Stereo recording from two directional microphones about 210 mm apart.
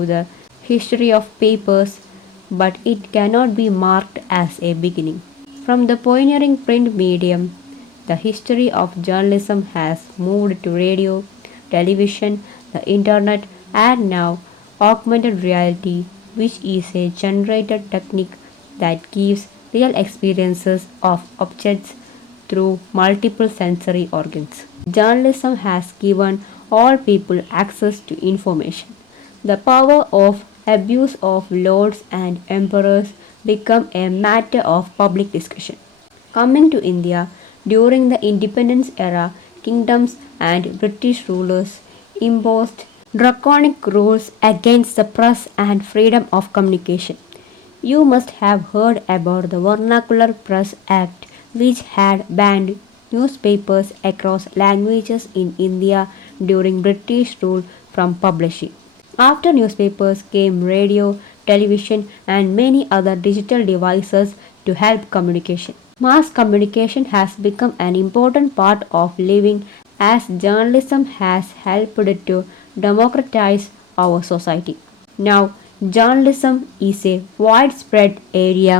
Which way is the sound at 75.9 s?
40° left (ahead or behind).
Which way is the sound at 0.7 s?
40° left (ahead or behind).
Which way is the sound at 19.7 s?
40° left (ahead or behind).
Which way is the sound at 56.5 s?
45° left (ahead or behind).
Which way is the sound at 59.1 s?
40° left (ahead or behind).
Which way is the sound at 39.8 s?
40° left (ahead or behind).